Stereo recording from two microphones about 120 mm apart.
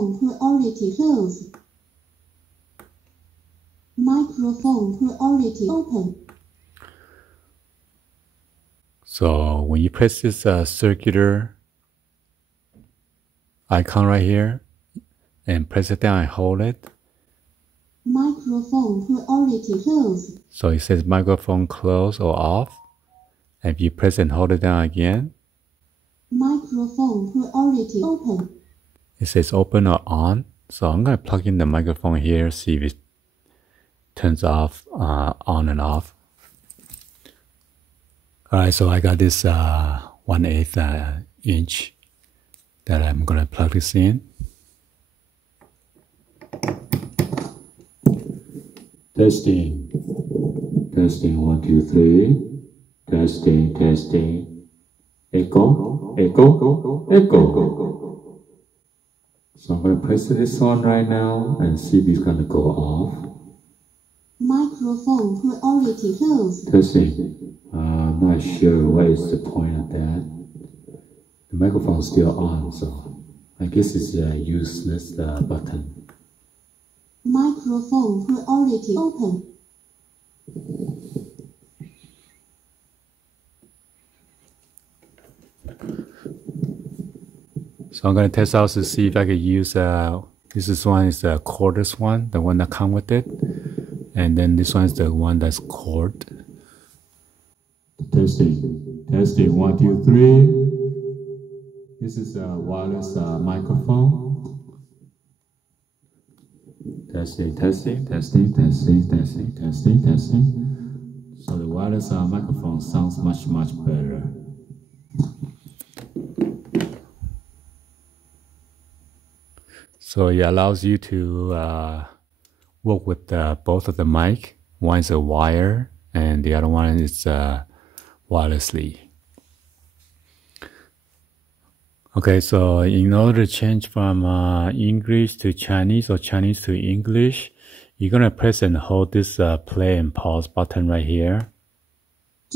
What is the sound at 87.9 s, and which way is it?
Speech, 10° right (ahead or behind).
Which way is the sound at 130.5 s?
5° right (ahead or behind).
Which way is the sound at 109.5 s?
30° right (ahead or behind).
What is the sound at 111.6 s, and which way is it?
Speech, 40° right (ahead or behind).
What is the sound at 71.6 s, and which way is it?
Speech, 55° left (ahead or behind).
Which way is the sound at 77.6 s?
25° right (ahead or behind).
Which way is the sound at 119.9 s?
45° right (ahead or behind).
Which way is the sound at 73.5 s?
40° left (ahead or behind).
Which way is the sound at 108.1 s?
5° right (ahead or behind).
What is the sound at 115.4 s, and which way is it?
Dog, 65° right (ahead or behind).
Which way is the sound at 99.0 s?
65° right (ahead or behind).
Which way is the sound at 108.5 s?
15° right (ahead or behind).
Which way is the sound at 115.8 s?
60° right (ahead or behind).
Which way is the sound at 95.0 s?
30° right (ahead or behind).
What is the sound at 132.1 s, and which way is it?
Speech, 10° right (ahead or behind).